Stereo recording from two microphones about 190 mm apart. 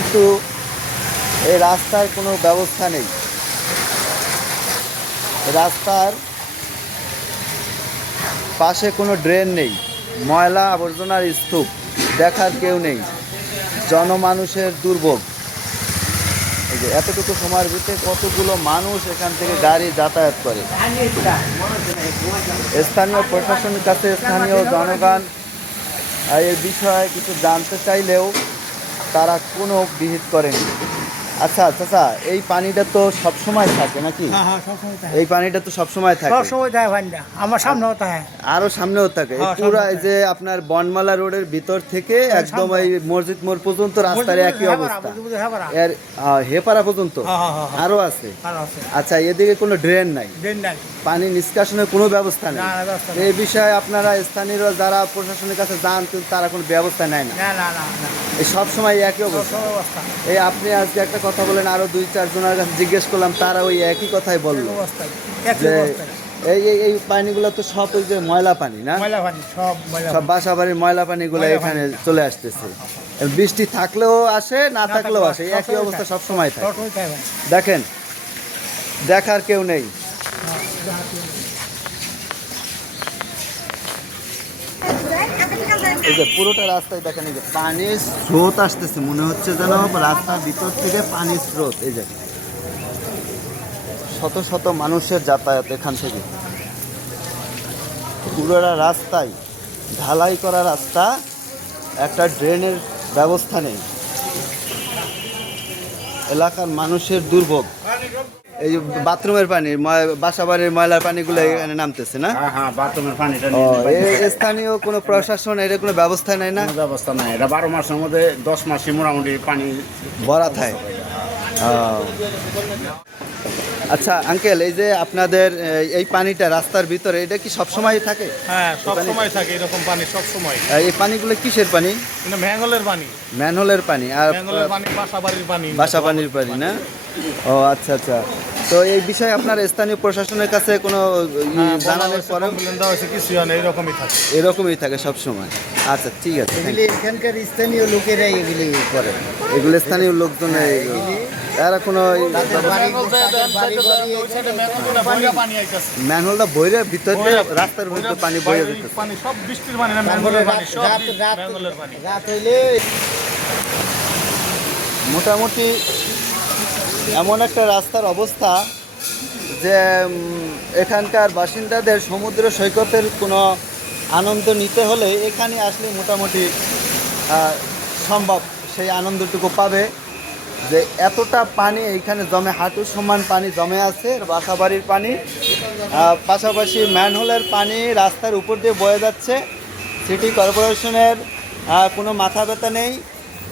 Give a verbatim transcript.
কিন্তু এই রাস্তার কোনো ব্যবস্থা নেই। রাস্তার পাশে কোনো ড্রেন নেই, ময়লা আবর্জনার স্তূপ, দেখার কেউ নেই, জনমানুষের দুর্ভোগ। এই যে এতটুকু সময়ের ভিতরে কতগুলো মানুষ এখান থেকে গাড়ি যাতায়াত করে। স্থানীয় প্রশাসনের কাছে স্থানীয় জনগণ এই বিষয়ে কিছু জানতে চাইলেও তারা কোনো বিহিত করেনি। আচ্ছা চাচা, এই পানিটা তো সবসময় থাকে নাকি? এই পানিটা তো সবসময় থাকে, সবসময় থাকে পানিটা, আমার সামনেও থাকে, আরো সামনেও থাকে। পুরা যে আপনার বনমালা রোডের ভিতর থেকে একদম এই মসজিদ মোড় পর্যন্ত রাস্তার একই অবস্থা, এর হেপাড়া পর্যন্ত আরো আছে। আচ্ছা, এদিকে কোনো ড্রেন নাই, পানি নিষ্কাশনের কোনো ব্যবস্থা নেই। এই বিষয়ে আপনারা স্থানীয় যারা প্রশাসনের কাছে যান তারা কোনো ব্যবস্থা নেয় না, এই সবসময় একই অবস্থা। এই আপনি আজকে একটা কথা বলেন, আরো দুই চারজনের কাছে জিজ্ঞেস করলাম, তারা ওই একই কথাই বলল যে এই এই পানিগুলো তো সব ওই যে ময়লা পানি না, সব বাসা বাড়ির ময়লা পানিগুলো এখানে চলে আসতেছে। বৃষ্টি থাকলেও আসে, না থাকলেও আসে, একই অবস্থা সবসময় থাকে। দেখেন, দেখার কেউ নেই। এই যে পুরোটা রাস্তায় দেখেন, এই যে পানির স্রোত আসতেছে, মনে হচ্ছে যেন রাস্তার ভিতর থেকে পানির স্রোত। এই যে শত শত মানুষের যাতায়াত এখান থেকে, পুরোটা রাস্তায় ঢালাই করা রাস্তা, একটা ড্রেনের ব্যবস্থা নেই, এলাকার মানুষের দুর্ভোগ। এই যে বাথরুমের পানি, বাসা বাড়ির ময়লার পানিগুলো এখানে নামতেছে না? হ্যাঁ, বাথরুমের পানিটা স্থানীয় কোনো প্রশাসন এর কোনো ব্যবস্থা নেয় না? ব্যবস্থা নাই, এটা বারো মাসের মধ্যে দশ মাসে মোটামুটি পানি ভরা থাকে। আচ্ছা আঙ্কেল, এই যে আপনাদের এই পানিটা রাস্তার ভিতরে, এটা কি সবসময় থাকে? হ্যাঁ, সবসময় থাকে এরকম পানি, সবসময়। এই পানিগুলো কিসের পানি? ম্যানহোলের পানি। ম্যানহোলের পানি আর বাসাবাড়ির পানি, বাসাবাড়ির পানি না? ও আচ্ছা আচ্ছা। তো এই বিষয়ে আপনার স্থানীয় প্রশাসনের কাছে কোনো জানানোর পরে কিছু এরকমই থাকে? এরকমই থাকে সবসময়। আচ্ছা ঠিক আছে। এগুলি এখানকার স্থানীয় লোকেরা এগুলি করে, এগুলো স্থানীয় লোকজন, এরা কোনো ম্যানহোলটা বইরে ভিতরে রাস্তার ভিতরে পানি বইয়ে যেতে, পানি সব বৃষ্টির পানি না, ম্যানহোলের পানি, সব ম্যানহোলের পানি। রাত হইলে মোটামুটি এমন একটা রাস্তার অবস্থা যে এখানকার বাসিন্দাদের সমুদ্র সৈকতের কোনো আনন্দ নিতে হলে এখানে আসলে মোটামুটি সম্ভব সেই আনন্দটুকু পাবে। যে এতটা পানি এইখানে জমে, হাঁটু সমান পানি জমে আছে, বাসাবাড়ির পানি, পাশাপাশি ম্যানহোলের পানি রাস্তার উপর দিয়ে বয়ে যাচ্ছে। সিটি কর্পোরেশনের কোনো মাথা ব্যথা নেই।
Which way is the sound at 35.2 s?
10° left (ahead or behind).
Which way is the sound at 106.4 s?
30° right (ahead or behind).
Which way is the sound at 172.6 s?
20° right (ahead or behind).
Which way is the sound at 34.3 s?
65° left (ahead or behind).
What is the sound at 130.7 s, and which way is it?
Speech, 10° left (ahead or behind).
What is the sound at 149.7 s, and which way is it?
Speech, 15° right (ahead or behind).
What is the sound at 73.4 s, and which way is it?
Speech, 15° right (ahead or behind).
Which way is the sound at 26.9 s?
5° right (ahead or behind).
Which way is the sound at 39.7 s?
15° right (ahead or behind).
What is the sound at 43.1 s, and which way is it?
Speech, 15° right (ahead or behind).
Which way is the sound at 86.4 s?
20° right (ahead or behind).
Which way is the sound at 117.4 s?
15° right (ahead or behind).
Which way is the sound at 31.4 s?
Centre (ahead or behind).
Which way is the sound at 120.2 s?
5° left (ahead or behind).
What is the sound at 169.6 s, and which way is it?
Speech, 10° right (ahead or behind).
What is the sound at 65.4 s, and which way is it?
Speech, 10° right (ahead or behind).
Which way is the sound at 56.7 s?
10° right (ahead or behind).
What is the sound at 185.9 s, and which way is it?
Speech, centre (ahead or behind).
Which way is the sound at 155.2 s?
20° right (ahead or behind).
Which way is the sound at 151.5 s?
20° right (ahead or behind).